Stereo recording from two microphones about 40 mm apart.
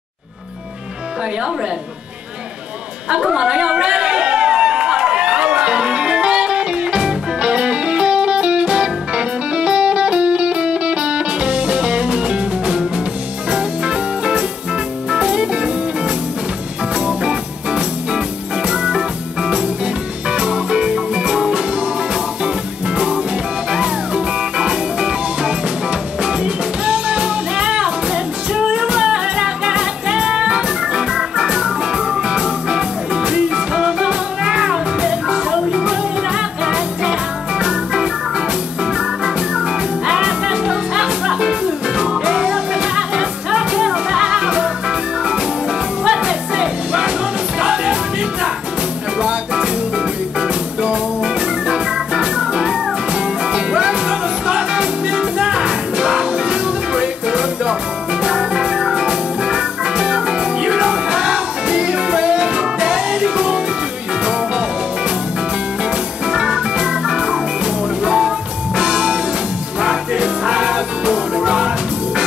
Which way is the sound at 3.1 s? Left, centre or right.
Right.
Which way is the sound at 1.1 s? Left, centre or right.
Right.